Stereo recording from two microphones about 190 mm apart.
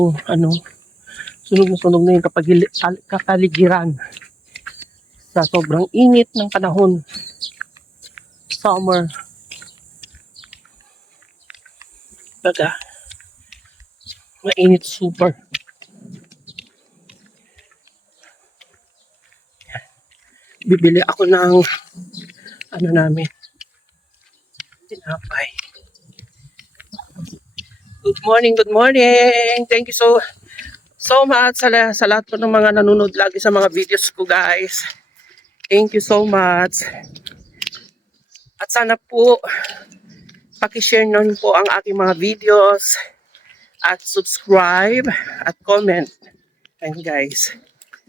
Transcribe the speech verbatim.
ano, sunog na sunog na yung kapaligiran sa sobrang init ng panahon, summer. Baga mainit super. Bibili ako ng ano namin, tinapay. Good morning, good morning. Thank you so so much sa, sa lahat po ng mga nanonood lagi sa mga videos ko, guys. Thank you so much. At sana po paki-share nun po ang aking mga videos at subscribe at comment. And guys,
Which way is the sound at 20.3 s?
10° left (ahead or behind).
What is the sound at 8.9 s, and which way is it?
Speech, 5° left (ahead or behind).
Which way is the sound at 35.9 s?
10° left (ahead or behind).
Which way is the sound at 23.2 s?
10° right (ahead or behind).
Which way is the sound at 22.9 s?
10° left (ahead or behind).